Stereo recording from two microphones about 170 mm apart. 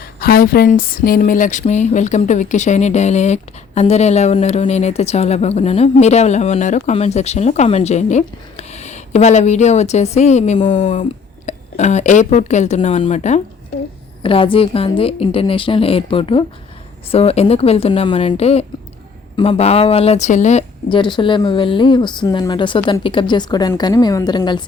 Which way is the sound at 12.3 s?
45° left (ahead or behind).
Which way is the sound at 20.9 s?
30° left (ahead or behind).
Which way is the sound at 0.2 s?
65° left (ahead or behind).